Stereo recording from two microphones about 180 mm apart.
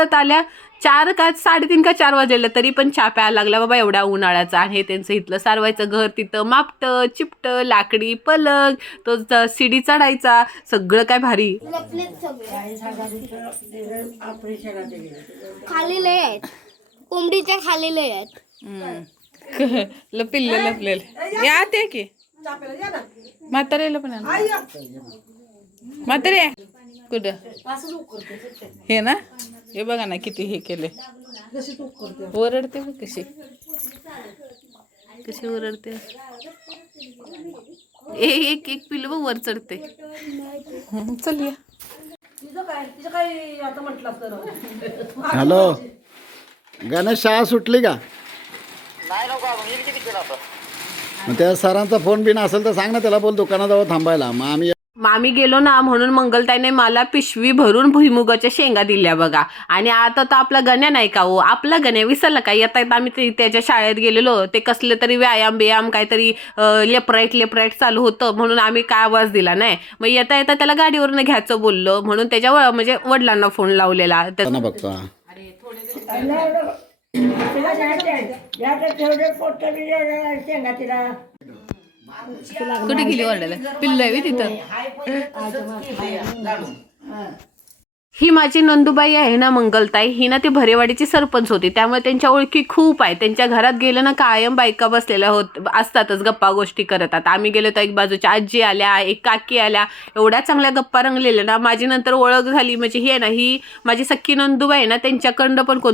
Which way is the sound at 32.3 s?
5° left (ahead or behind).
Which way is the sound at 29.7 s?
Centre (ahead or behind).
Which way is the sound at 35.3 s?
5° left (ahead or behind).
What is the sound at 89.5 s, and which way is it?
A woman's voice, 10° left (ahead or behind).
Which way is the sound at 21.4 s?
Centre (ahead or behind).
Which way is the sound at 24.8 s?
30° right (ahead or behind).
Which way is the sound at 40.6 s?
20° right (ahead or behind).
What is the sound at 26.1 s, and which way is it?
Speech, 5° right (ahead or behind).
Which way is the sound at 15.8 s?
45° right (ahead or behind).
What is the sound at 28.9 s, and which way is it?
A woman's voice, 15° right (ahead or behind).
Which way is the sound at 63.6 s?
10° left (ahead or behind).